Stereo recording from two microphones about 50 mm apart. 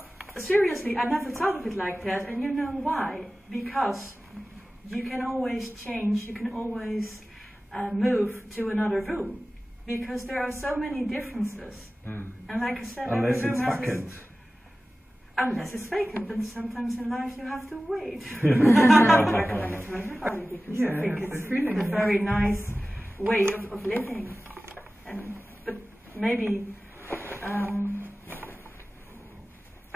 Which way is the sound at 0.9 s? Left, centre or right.
Centre.